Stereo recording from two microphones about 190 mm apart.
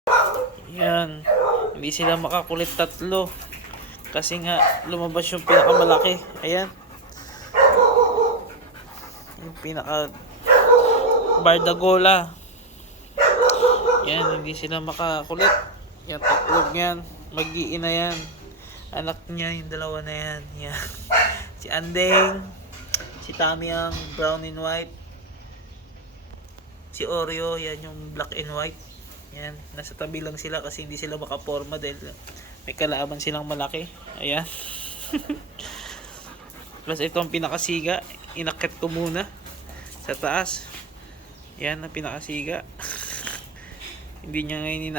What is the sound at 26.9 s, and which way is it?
Speech, 10° left (ahead or behind).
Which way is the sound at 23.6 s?
15° left (ahead or behind).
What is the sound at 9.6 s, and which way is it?
Speech, 15° left (ahead or behind).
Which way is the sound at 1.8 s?
10° left (ahead or behind).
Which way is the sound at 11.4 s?
35° left (ahead or behind).